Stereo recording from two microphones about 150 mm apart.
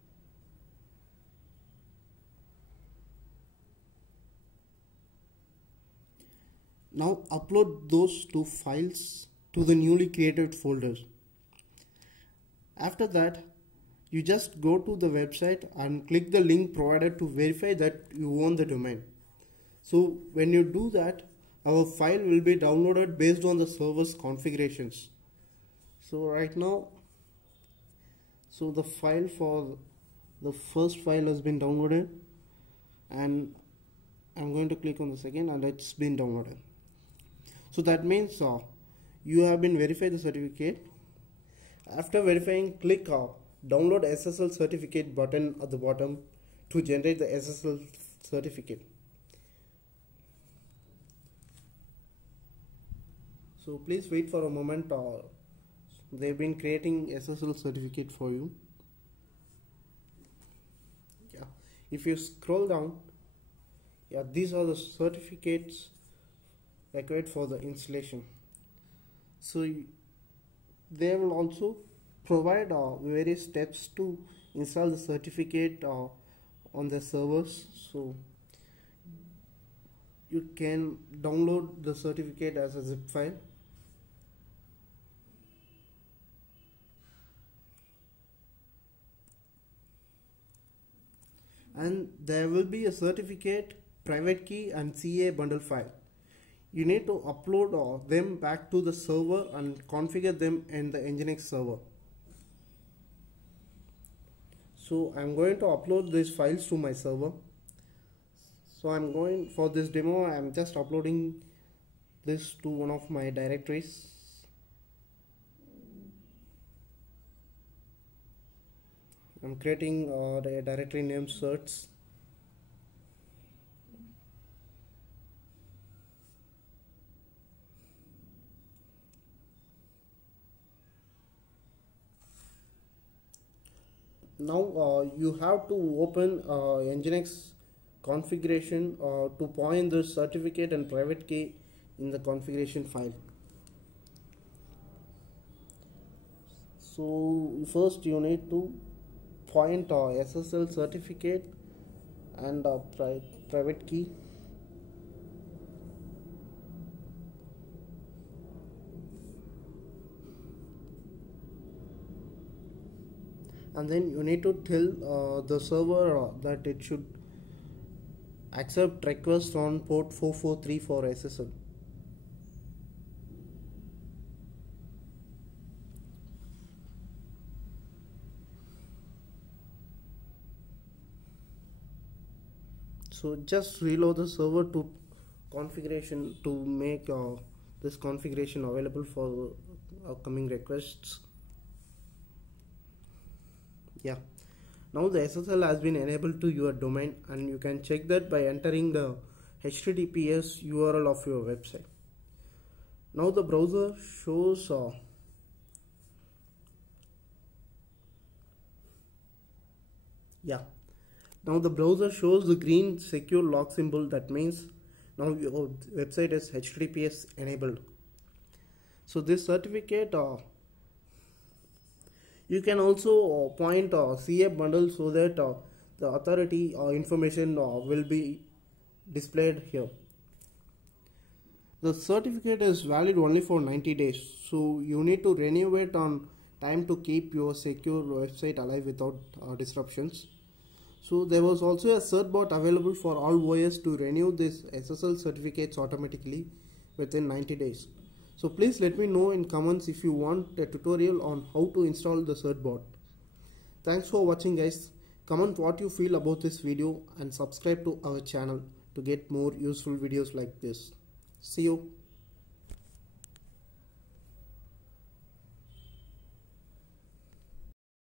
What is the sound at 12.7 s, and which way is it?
Speech, 60° right (ahead or behind).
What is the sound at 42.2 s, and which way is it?
Speech, 60° right (ahead or behind).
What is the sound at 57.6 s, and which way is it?
Speech, 30° right (ahead or behind).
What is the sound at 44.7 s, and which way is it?
Speech, 60° right (ahead or behind).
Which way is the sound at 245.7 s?
25° right (ahead or behind).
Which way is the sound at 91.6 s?
60° right (ahead or behind).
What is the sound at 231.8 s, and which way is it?
A man's voice, 5° right (ahead or behind).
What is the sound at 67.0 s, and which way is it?
Speech, 50° right (ahead or behind).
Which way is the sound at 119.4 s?
55° right (ahead or behind).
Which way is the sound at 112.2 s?
55° right (ahead or behind).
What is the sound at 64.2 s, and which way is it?
Speech, 55° right (ahead or behind).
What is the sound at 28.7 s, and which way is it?
Speech, 60° right (ahead or behind).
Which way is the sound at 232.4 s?
30° right (ahead or behind).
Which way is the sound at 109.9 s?
55° right (ahead or behind).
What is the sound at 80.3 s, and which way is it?
Speech, 60° right (ahead or behind).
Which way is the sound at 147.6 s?
35° right (ahead or behind).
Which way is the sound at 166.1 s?
55° right (ahead or behind).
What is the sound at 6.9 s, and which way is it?
Speech, 60° right (ahead or behind).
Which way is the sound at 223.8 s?
20° right (ahead or behind).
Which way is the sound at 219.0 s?
Centre (ahead or behind).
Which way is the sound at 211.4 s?
15° right (ahead or behind).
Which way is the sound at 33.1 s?
55° right (ahead or behind).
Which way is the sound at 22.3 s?
60° right (ahead or behind).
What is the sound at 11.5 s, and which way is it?
Biting, 60° right (ahead or behind).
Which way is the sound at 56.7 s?
60° right (ahead or behind).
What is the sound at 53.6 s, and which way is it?
Speech, 55° right (ahead or behind).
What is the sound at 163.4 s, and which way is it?
Speech, 25° right (ahead or behind).